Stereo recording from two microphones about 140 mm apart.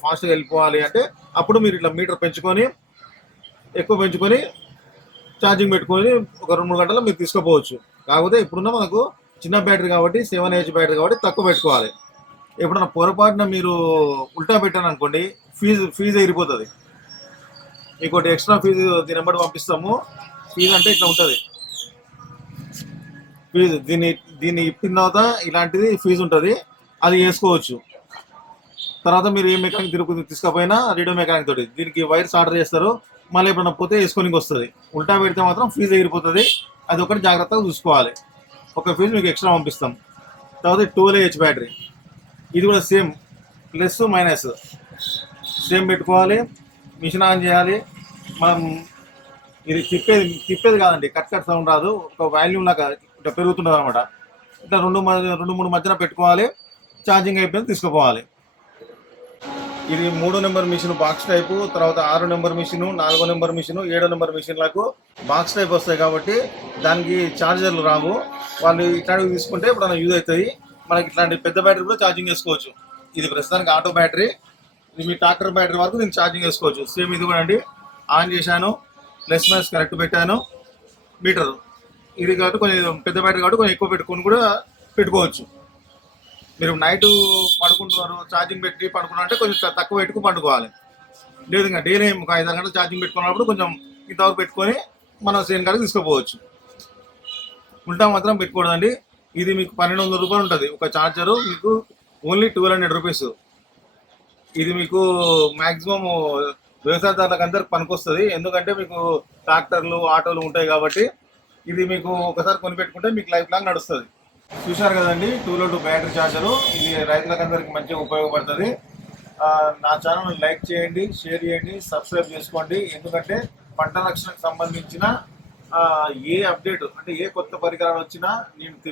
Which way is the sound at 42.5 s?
65° left (ahead or behind).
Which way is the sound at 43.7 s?
60° left (ahead or behind).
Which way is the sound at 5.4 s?
45° left (ahead or behind).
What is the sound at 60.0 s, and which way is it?
Speech, 25° left (ahead or behind).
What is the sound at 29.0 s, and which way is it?
Speech, 40° left (ahead or behind).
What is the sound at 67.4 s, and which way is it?
A man's voice, 25° left (ahead or behind).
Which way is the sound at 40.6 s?
35° left (ahead or behind).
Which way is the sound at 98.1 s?
25° left (ahead or behind).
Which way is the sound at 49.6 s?
55° left (ahead or behind).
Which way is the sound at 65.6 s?
25° left (ahead or behind).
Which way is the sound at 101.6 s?
5° left (ahead or behind).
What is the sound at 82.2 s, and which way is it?
A man's voice, 20° left (ahead or behind).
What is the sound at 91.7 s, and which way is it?
Speech, 10° left (ahead or behind).